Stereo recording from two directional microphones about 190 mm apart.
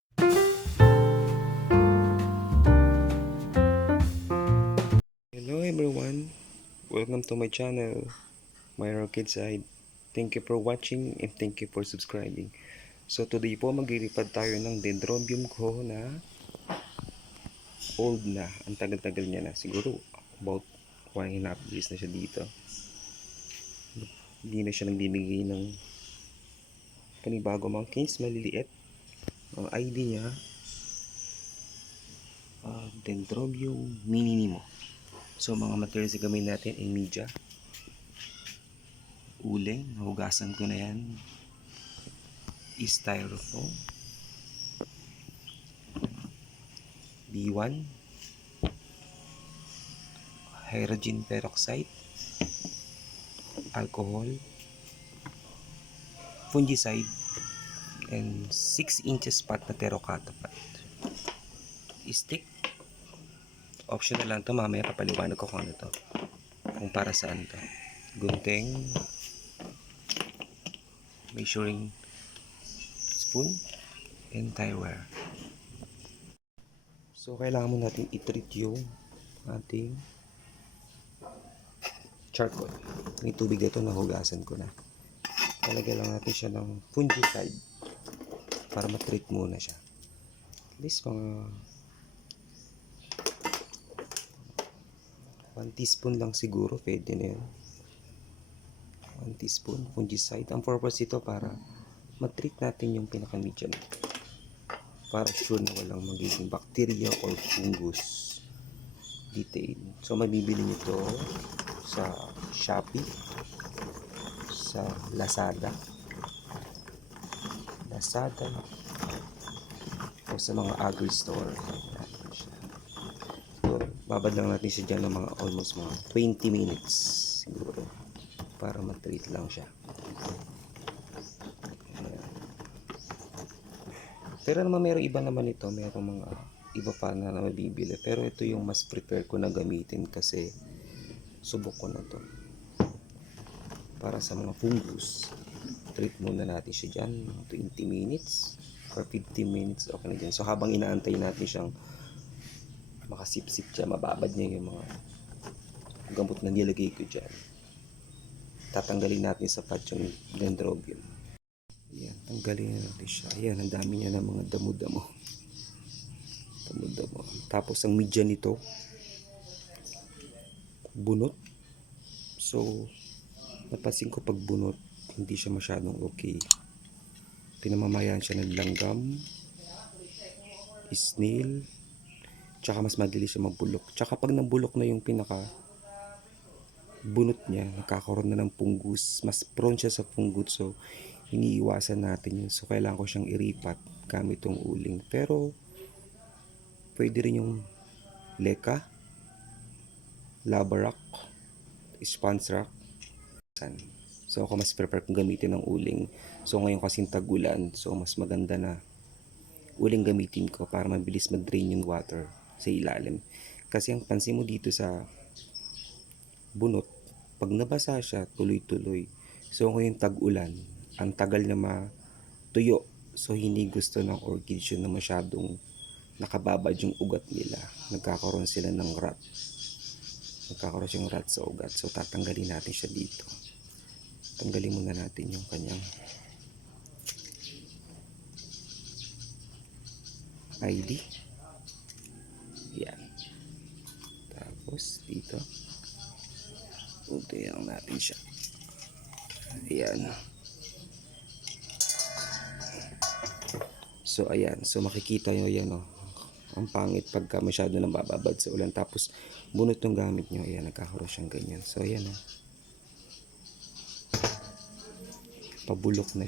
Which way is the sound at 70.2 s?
20° right (ahead or behind).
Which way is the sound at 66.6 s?
5° right (ahead or behind).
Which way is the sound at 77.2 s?
10° left (ahead or behind).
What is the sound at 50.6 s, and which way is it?
Speech, 5° right (ahead or behind).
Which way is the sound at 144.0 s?
15° left (ahead or behind).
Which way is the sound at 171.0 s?
45° right (ahead or behind).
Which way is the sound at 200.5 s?
40° right (ahead or behind).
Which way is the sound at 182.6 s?
45° right (ahead or behind).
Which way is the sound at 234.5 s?
45° right (ahead or behind).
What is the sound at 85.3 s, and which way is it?
Cutlery, 20° left (ahead or behind).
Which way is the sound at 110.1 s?
15° left (ahead or behind).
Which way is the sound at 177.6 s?
40° right (ahead or behind).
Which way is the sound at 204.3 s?
40° right (ahead or behind).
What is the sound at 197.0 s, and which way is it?
Speech, 45° right (ahead or behind).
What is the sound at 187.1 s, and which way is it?
Speech, 45° right (ahead or behind).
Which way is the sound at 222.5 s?
45° right (ahead or behind).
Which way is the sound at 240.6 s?
45° right (ahead or behind).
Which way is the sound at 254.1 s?
55° right (ahead or behind).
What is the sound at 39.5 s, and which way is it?
Speech, 5° left (ahead or behind).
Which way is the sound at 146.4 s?
20° left (ahead or behind).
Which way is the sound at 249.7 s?
55° right (ahead or behind).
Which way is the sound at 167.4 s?
40° right (ahead or behind).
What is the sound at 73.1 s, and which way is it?
Cricket, centre (ahead or behind).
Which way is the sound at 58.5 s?
25° right (ahead or behind).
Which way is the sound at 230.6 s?
40° right (ahead or behind).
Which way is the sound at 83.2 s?
15° left (ahead or behind).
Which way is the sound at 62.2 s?
25° right (ahead or behind).